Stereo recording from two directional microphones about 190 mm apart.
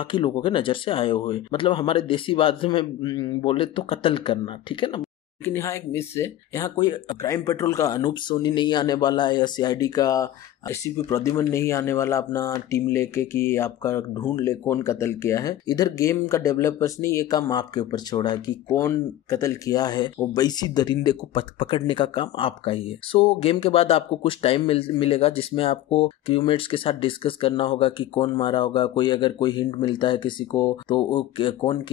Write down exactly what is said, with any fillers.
बाकी लोगों के नज़र से आए हुए, मतलब हमारे देसी बात में बोले तो कत्ल करना, ठीक है ना। लेकिन यहाँ एक मिस है, यहाँ कोई क्राइम पेट्रोल का अनूप सोनी नहीं आने वाला है या सीआईडी का एसीपी प्रद्युमन नहीं आने वाला अपना टीम लेके कि आपका ढूंढ ले कौन कत्ल किया है। इधर गेम का डेवलपर्स ने ये काम आपके ऊपर छोड़ा है कि कौन कत्ल किया है, वो बैसी दरिंदे को पकड़ने का काम आपका ही है। सो गेम के बाद आपको कुछ टाइम मिल, मिलेगा जिसमें आपको क्रूमेट्स के साथ डिस्कस करना होगा कि कौन मारा होगा। कोई अगर कोई हिंट मिलता है किसी को तो कौन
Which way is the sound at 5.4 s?
15° left (ahead or behind).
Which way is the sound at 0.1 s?
25° left (ahead or behind).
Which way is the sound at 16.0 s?
15° left (ahead or behind).